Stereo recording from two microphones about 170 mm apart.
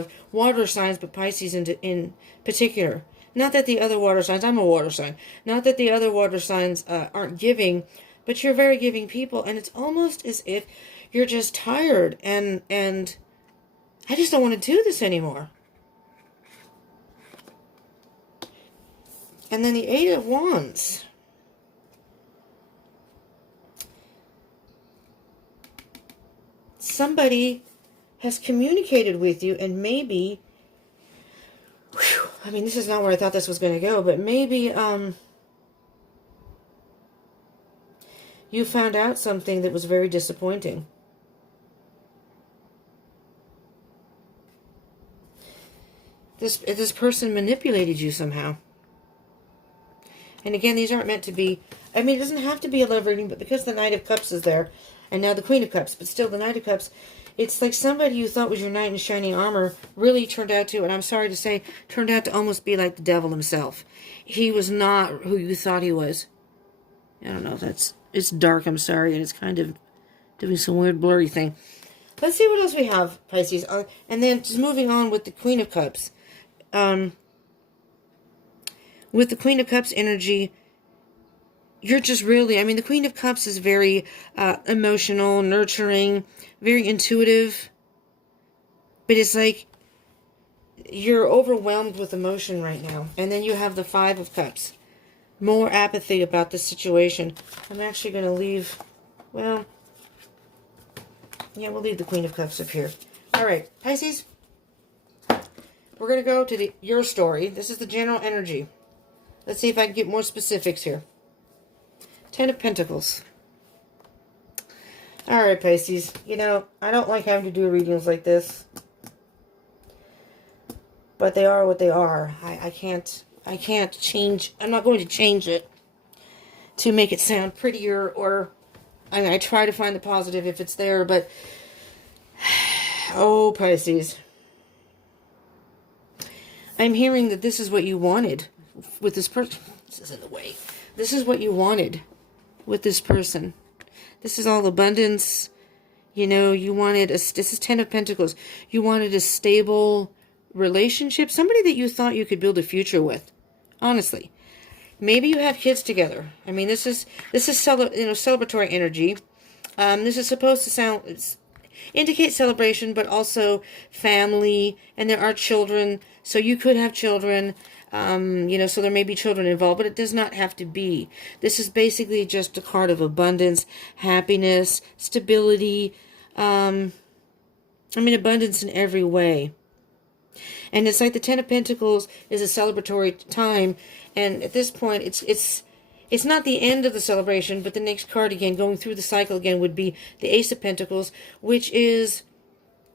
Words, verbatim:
water signs, but Pisces in, in particular. Not that the other water signs, I'm a water sign, not that the other water signs uh, aren't giving, but you're very giving people, and it's almost as if you're just tired, and, and I just don't want to do this anymore. And then the Eight of Wands. Somebody has communicated with you, and maybe, whew, I mean, this is not where I thought this was going to go, but maybe um, you found out something that was very disappointing. This, this person manipulated you somehow. And again, these aren't meant to be, I mean, it doesn't have to be a love reading, but because the Knight of Cups is there, and now the Queen of Cups, but still the Knight of Cups, it's like somebody you thought was your knight in shining armor really turned out to, and I'm sorry to say, turned out to almost be like the devil himself. He was not who you thought he was. I don't know if that's, it's dark, I'm sorry, and it's kind of doing some weird blurry thing. Let's see what else we have, Pisces. Uh, and then just moving on with the Queen of Cups. Um... With the Queen of Cups energy, you're just really, I mean, the Queen of Cups is very uh, emotional, nurturing, very intuitive. But it's like you're overwhelmed with emotion right now. And then you have the Five of Cups. More apathy about the situation. I'm actually going to leave, well, yeah, we'll leave the Queen of Cups up here. All right, Pisces, we're going to go to the your story. This is the general energy. Let's see if I can get more specifics here. Ten of Pentacles. All right, Pisces. You know, I don't like having to do readings like this. But they are what they are. I, I can't, I can't change. I'm not going to change it to make it sound prettier, or, I mean, I try to find the positive if it's there, but, oh, Pisces. I'm hearing that this is what you wanted. With this person, this is in the way. This is what you wanted with this person. This is all abundance. You know, you wanted a, this is Ten of Pentacles. You wanted a stable relationship. Somebody that you thought you could build a future with. Honestly. Maybe you have kids together. I mean, this is, this is, cele you know, celebratory energy. Um, this is supposed to sound, it's, indicate celebration, but also family, and there are children. So you could have children. Um, you know, so there may be children involved, but it does not have to be. This is basically just a card of abundance, happiness, stability. Um, I mean, abundance in every way. And it's like the Ten of Pentacles is a celebratory time, and at this point, it's it's it's not the end of the celebration, but the next card again, going through the cycle again, would be the Ace of Pentacles, which is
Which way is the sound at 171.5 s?
60° left (ahead or behind).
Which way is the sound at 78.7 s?
60° left (ahead or behind).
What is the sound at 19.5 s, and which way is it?
Speech, 60° left (ahead or behind).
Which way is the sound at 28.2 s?
40° left (ahead or behind).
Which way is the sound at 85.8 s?
60° left (ahead or behind).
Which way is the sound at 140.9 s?
55° left (ahead or behind).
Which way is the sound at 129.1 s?
60° left (ahead or behind).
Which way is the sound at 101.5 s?
45° left (ahead or behind).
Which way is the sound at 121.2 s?
40° left (ahead or behind).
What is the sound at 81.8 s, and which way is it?
Speech, 60° left (ahead or behind).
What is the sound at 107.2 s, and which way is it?
Speech, 60° left (ahead or behind).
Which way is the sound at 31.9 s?
50° left (ahead or behind).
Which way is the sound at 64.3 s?
60° left (ahead or behind).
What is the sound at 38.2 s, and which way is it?
Speech, 50° left (ahead or behind).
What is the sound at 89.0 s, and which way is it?
Speech, 60° left (ahead or behind).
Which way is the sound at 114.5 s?
60° left (ahead or behind).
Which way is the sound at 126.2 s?
35° left (ahead or behind).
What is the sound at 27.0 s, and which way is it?
Speech, 55° left (ahead or behind).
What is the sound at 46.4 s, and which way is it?
Speech, 55° left (ahead or behind).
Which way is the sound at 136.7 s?
55° left (ahead or behind).